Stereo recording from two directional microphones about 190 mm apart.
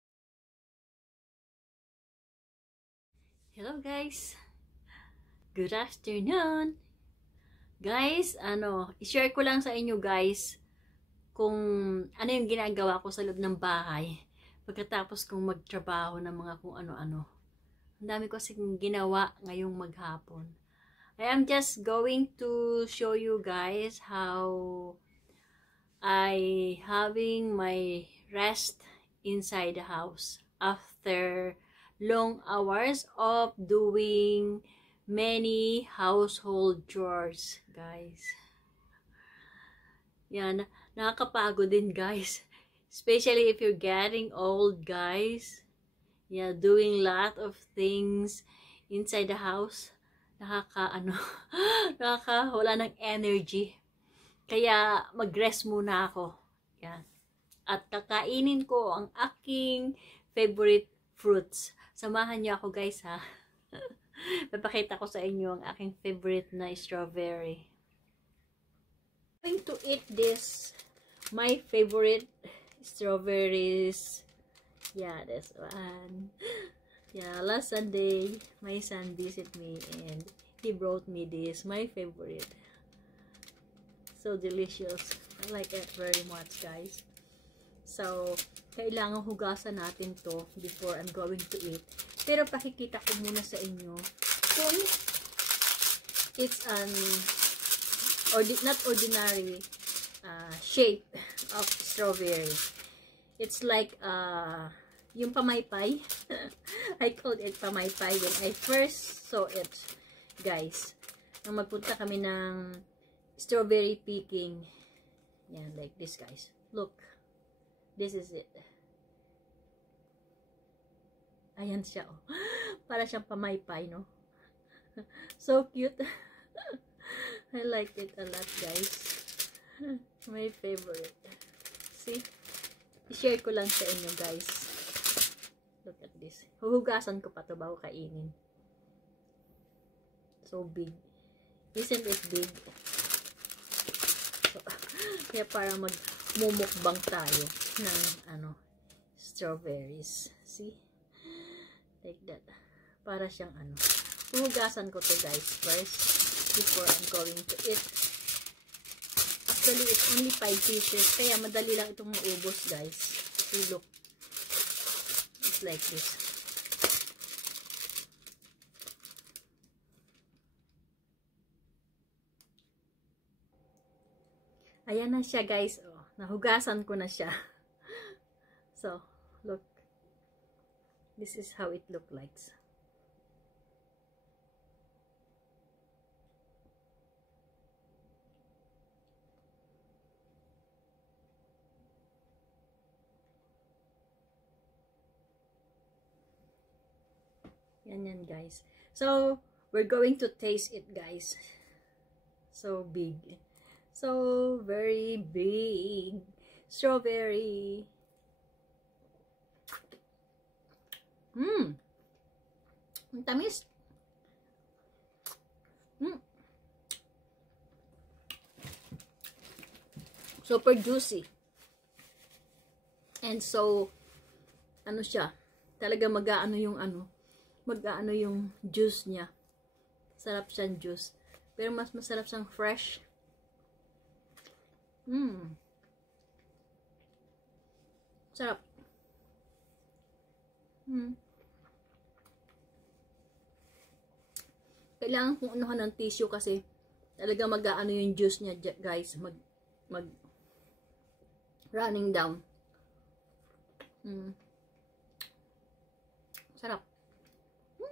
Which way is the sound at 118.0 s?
15° right (ahead or behind).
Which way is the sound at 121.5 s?
15° right (ahead or behind).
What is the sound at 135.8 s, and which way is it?
A woman's voice, 15° right (ahead or behind).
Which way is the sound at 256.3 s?
15° right (ahead or behind).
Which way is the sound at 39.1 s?
Centre (ahead or behind).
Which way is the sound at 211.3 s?
15° right (ahead or behind).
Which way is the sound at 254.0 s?
15° right (ahead or behind).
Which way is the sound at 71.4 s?
20° right (ahead or behind).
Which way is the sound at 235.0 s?
15° right (ahead or behind).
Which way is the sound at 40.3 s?
Centre (ahead or behind).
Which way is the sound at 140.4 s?
15° right (ahead or behind).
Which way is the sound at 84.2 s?
25° right (ahead or behind).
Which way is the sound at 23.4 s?
Centre (ahead or behind).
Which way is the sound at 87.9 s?
15° right (ahead or behind).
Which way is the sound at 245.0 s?
15° right (ahead or behind).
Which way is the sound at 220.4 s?
30° right (ahead or behind).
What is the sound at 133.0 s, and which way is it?
A woman's voice, 20° right (ahead or behind).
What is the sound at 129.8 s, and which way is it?
A woman's voice, 15° right (ahead or behind).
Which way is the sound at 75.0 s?
25° right (ahead or behind).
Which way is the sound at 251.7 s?
15° right (ahead or behind).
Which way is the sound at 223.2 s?
15° right (ahead or behind).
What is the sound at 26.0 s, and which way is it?
Speech, centre (ahead or behind).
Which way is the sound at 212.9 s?
15° right (ahead or behind).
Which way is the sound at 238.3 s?
15° right (ahead or behind).